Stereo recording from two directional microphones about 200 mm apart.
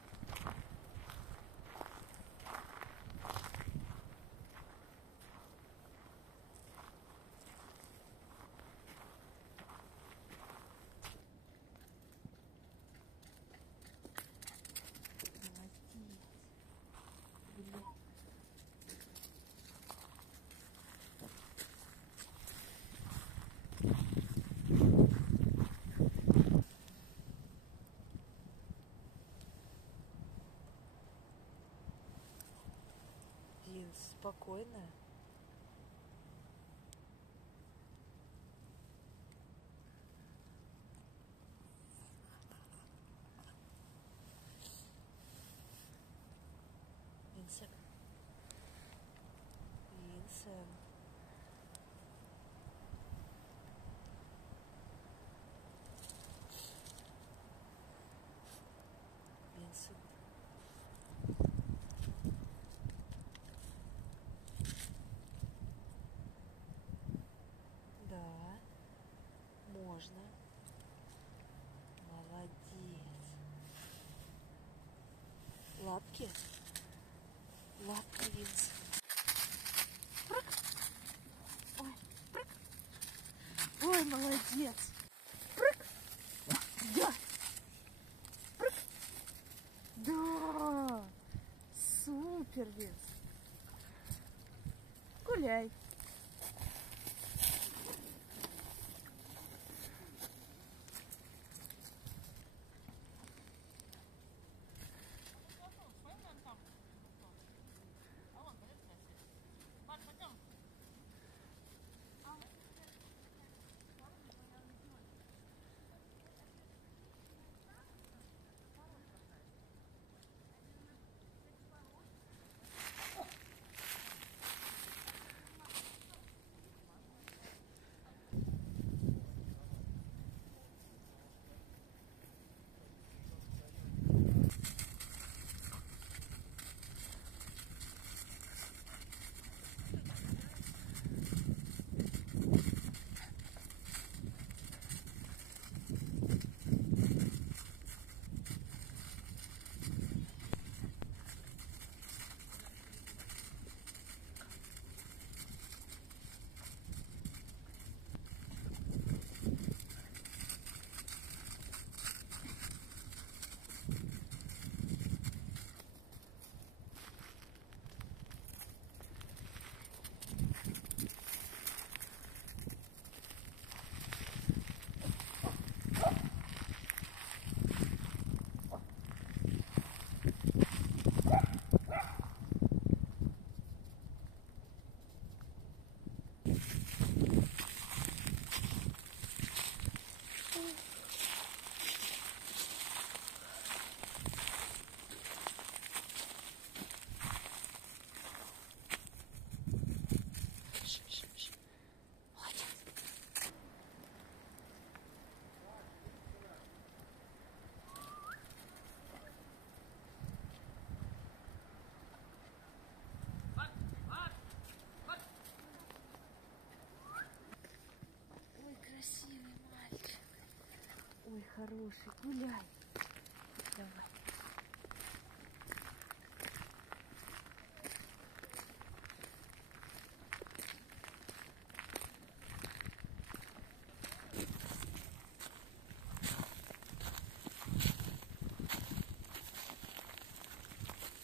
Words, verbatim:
Спокойно. Винсент. Винсент. Винсент. Да, можно. Молодец. Лапки. Лапки, Винс. Прыг. Ой, прыг. Ой, молодец. Прыг. Да. Прыг. Да. Супер, Винс. Гуляй. Ой, хороший, гуляй. Давай.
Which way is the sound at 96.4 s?
30° right (ahead or behind).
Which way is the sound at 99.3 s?
30° right (ahead or behind).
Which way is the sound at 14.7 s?
10° left (ahead or behind).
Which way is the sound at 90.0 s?
20° right (ahead or behind).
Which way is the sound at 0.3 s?
10° right (ahead or behind).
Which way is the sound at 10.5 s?
10° right (ahead or behind).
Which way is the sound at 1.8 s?
15° right (ahead or behind).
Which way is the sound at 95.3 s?
15° right (ahead or behind).